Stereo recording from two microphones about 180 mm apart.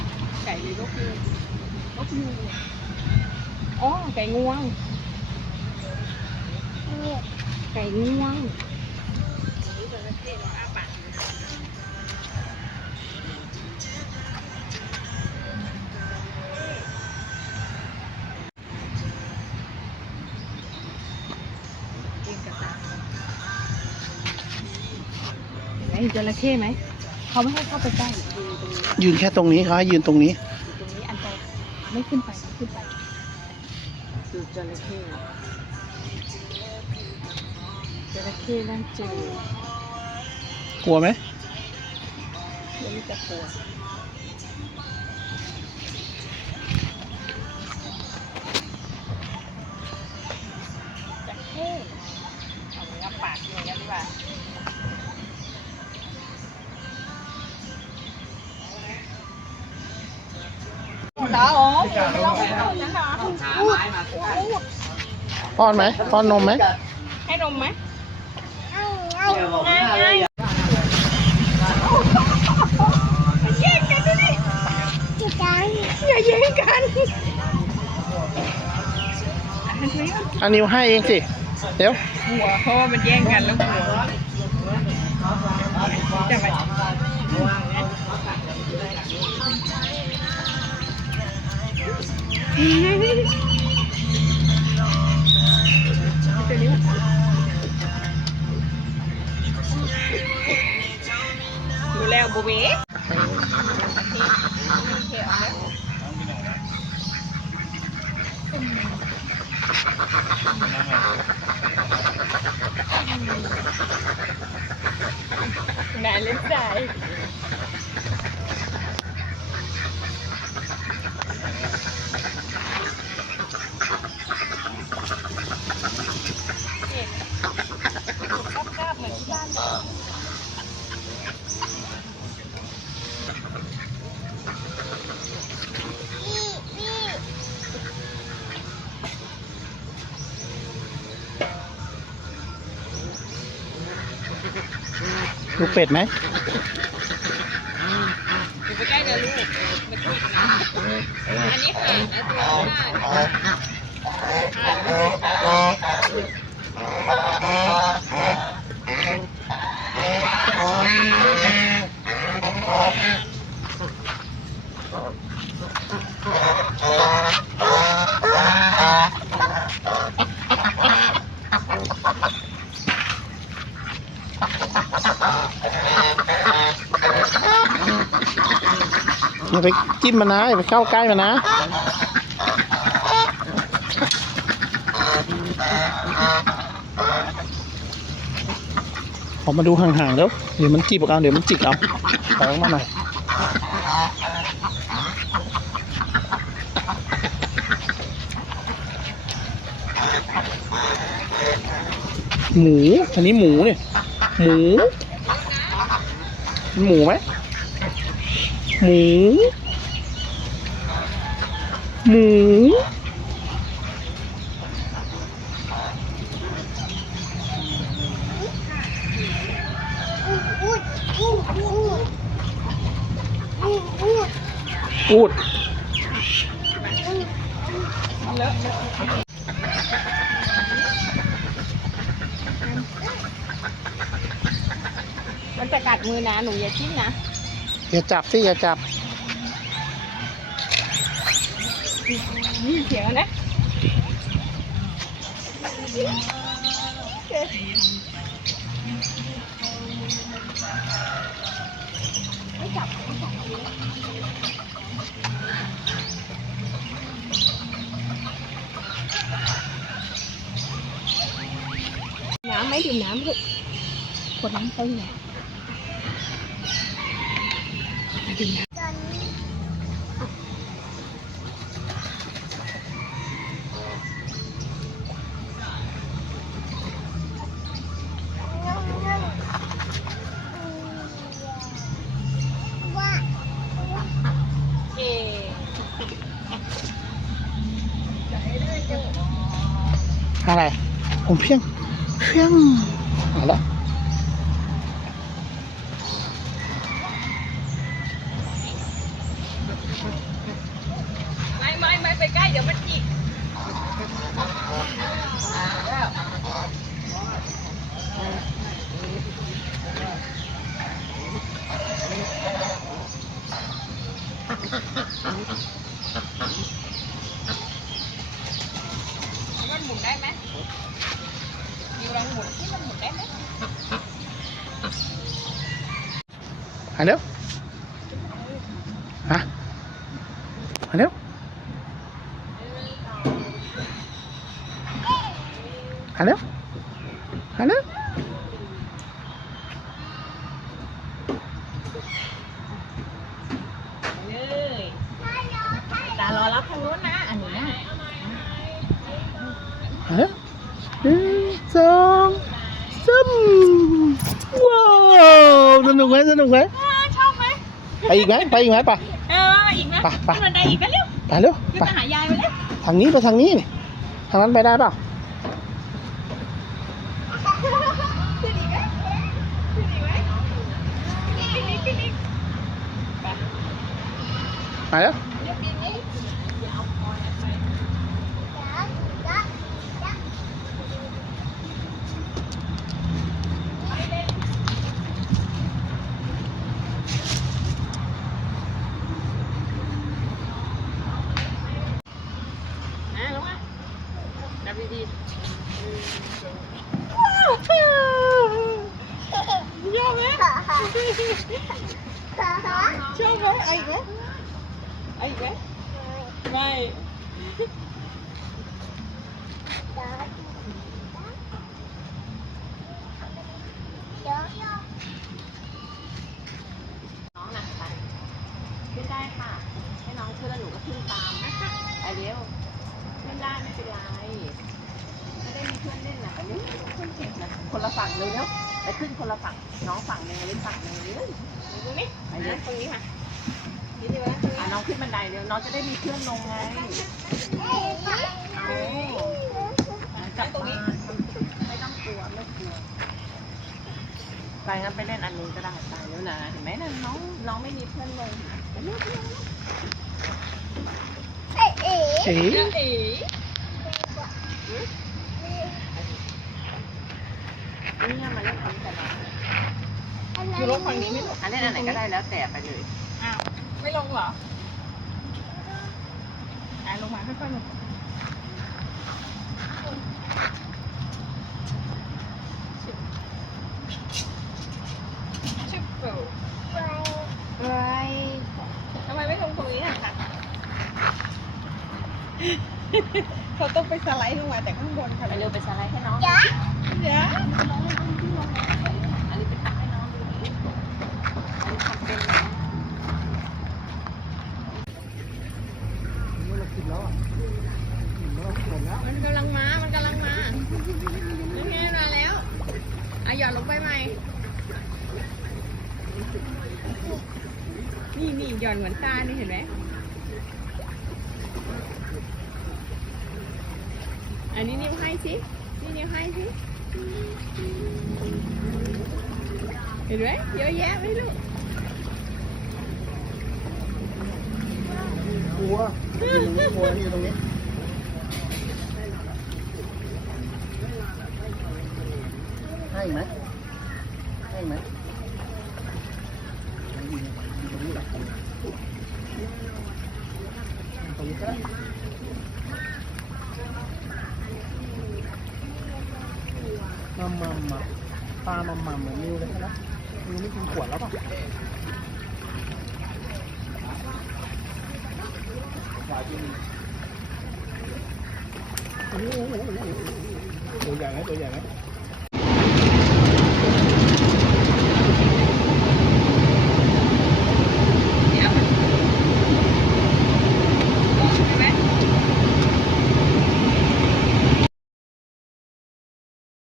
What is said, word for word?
Cày gì đốt đốt nhu. Ồ, cày nguồn. Cày nguồn.เห็นจระเข้ไหมเขาไม่ให้เข้าไปใกล้ยืนแค่ตรงนี้เขาให้ยืนตรงนี้ตรงนี้อันตรายไม่ขึ้นไปไม่ขึ้นไปดูจระเข้จระเข้นั่งจืดกลัวไหมไม่จะกลัวจระเข้เอางับปากอย่างนี้ดีกว่าđó ổn con mấy con nôm mấy hay nôm mấy anh yêu hai em gì nếu mùa thôi mình gian gần lúc mùa chào màyดูแล้วโบเบ้นายเล่นใจลูกเป็ดไหมอยู่ใกล้เดี๋ยวลูกมันถูกนะอันนี้ขาดนะตัวหน้าอย่าไปจิ้มมันนะอย่าไปเข้าใกล้มันนะออกมาดูห่างๆแล้วเดี๋ยวมันจีบเอาเดี๋ยวมันจิกเอาปล่อยออกมาหน่อยหมูอันนี้หมูเนี่ยหมูหมูไหมหมูหมูอูดมันจะกัดมือนะหนูอย่าชิ้นนะอย่าจับสิอย่าจับนี่เสียงนะไม่จับไม่จับน้ำไม่ดื่มน้ำลูกกดน้ำไปเนี่ยดื่มน้ำอะไรผมเพียงเพียงเอาละ ไม่ไม่ไม่ไปใกล้เดี๋ยวมันจิกมันหมุนได้ไหมมีลองหมุนที่มันหมุนได้ไหมฮัลโหลฮะฮัลโหลฮัลโหลฮัลโหลตารอรับทางนู้นนะอันนี้นะฮะหนึ่งสองสามว้าวสนุกไหมสนุกไหมชอบไหมไปอีกไหมไปอีกไหมป่ะเอออีกนะไปไปมันได้อีกกันเร็วไปเร็วไปหายายไปเร็วทางนี้ไปทางนี้นี่ทางนั้นไปได้เปล่าไปแล้วดีๆว้าวยอมไหมชอบไหมไอ้ไหมไอ้ไหมไม่น้องหนักไปขึ้นได้ค่ะให้น้องขึ้นแล้วหนูก็ขึ้นตามนะคะไปเร็วขึ้นได้ไม่เป็นไรไม่ได้มีเพื่อนเล่นนะแต่นี่ขึ้นเก่งนะคนละฝั่งเลยเนาะไปขึ้นคนละฝั่งน้องฝั่งนึงเล่นฝั่งนึงเลยตรงนี้ไปเลยตรงนี้ค่ะนี่ดีไหมน้องขึ้นบันไดเดี๋ยวน้องจะได้มีเพื่อนลงไงจับตรงนี้ไม่ต้องกลัวไม่กลัวไปงั้นไปเล่นอันนี้ก็ได้ไปแล้วนะเห็นไหมนะน้องน้องไม่มีเพื่อนลงไปเล่นเอ๋เอ๋เอ๋เอ๋นี่มาเล่นคนแต่ละคือรถฝั่งนี้ไม่ลงอันนี้อันไหนก็ได้แล้วแต่ไปเลยอ้าวไม่ลงเหรออ่ะลงมาค่อยๆลงชิบโป้ไปทำไมไม่ลงตรงนี้อ่ะคะเขาต้องไปสไลด์ลงมาแต่ข้างบนค่ะไปเร็วไปสไลด์ให้น้องจ้าจ้าอันนี้ไปทำให้น้องดูดิอันนี้ทำเป็นนะมันกินแล้วมันกำลังมามันกำลังมานี่ไงมาแล้วอ่ะหย่อนลงไปใหม่นี่นี่หย่อนเหมือนตานี่เห็นไหมอันนี้นิ้วให้สินี่นิ้วให้สิเห็นไหมเยอะแยะไหมลูกกลัวกลัวนี่ตรงนี้ให้ไหมให้ไหมตรงนี้ตรงนี้ก็มัมมัมมาปลามัมมัมเหมือนนิ้วเลยใช่ไหมนิ้วนี่กินขวดแล้วป่ะตัวใหญ่ไหมตัวใหญ่ไหม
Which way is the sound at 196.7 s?
5° right (ahead or behind).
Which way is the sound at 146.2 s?
80° right.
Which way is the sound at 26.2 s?
45° right (ahead or behind).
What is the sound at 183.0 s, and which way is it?
Goose, 5° left (ahead or behind).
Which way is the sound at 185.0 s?
10° right (ahead or behind).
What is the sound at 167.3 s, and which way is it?
Music, 5° right (ahead or behind).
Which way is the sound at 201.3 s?
50° left (ahead or behind).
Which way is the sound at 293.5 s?
30° left (ahead or behind).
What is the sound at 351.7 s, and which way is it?
Female singing, 15° left (ahead or behind).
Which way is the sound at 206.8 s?
5° left (ahead or behind).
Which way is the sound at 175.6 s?
60° left (ahead or behind).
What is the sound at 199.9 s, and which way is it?
Dog, 55° left (ahead or behind).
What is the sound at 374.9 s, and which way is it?
Speech, 15° right (ahead or behind).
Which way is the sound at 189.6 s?
25° left (ahead or behind).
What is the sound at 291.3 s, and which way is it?
Speech, 45° left (ahead or behind).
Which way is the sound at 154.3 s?
15° right (ahead or behind).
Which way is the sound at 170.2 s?
30° right (ahead or behind).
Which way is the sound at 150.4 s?
65° right (ahead or behind).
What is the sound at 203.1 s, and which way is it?
Speech, 35° left (ahead or behind).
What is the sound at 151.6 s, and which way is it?
Speech, 55° left (ahead or behind).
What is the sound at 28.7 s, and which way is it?
Speech, 15° right (ahead or behind).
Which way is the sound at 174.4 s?
20° right (ahead or behind).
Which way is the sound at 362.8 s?
20° left (ahead or behind).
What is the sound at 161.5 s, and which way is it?
Goose, 10° left (ahead or behind).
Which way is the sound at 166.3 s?
45° left (ahead or behind).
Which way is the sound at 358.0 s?
25° left (ahead or behind).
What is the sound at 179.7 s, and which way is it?
Speech, 25° left (ahead or behind).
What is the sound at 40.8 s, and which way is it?
Speech, 5° right (ahead or behind).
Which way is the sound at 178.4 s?
60° right (ahead or behind).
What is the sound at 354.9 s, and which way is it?
Cat, 60° left (ahead or behind).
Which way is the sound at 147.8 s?
75° right (ahead or behind).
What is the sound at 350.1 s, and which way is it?
Speech, 25° left (ahead or behind).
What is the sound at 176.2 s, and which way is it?
Duck, 65° left (ahead or behind).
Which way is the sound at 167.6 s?
20° right (ahead or behind).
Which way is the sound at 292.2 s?
80° left.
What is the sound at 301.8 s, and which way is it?
Vehicle, 80° left.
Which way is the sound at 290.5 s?
5° right (ahead or behind).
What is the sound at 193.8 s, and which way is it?
Goose, 10° right (ahead or behind).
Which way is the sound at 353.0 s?
20° left (ahead or behind).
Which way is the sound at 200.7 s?
75° left (ahead or behind).